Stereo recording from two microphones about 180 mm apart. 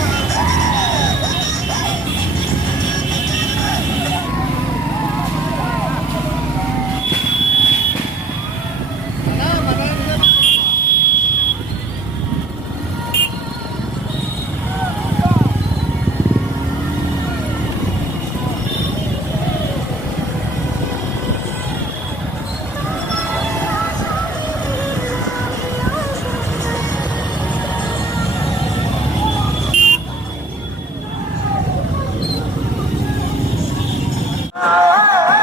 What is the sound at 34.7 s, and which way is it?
Music, 15° right (ahead or behind).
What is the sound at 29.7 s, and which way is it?
Vehicle, 40° right (ahead or behind).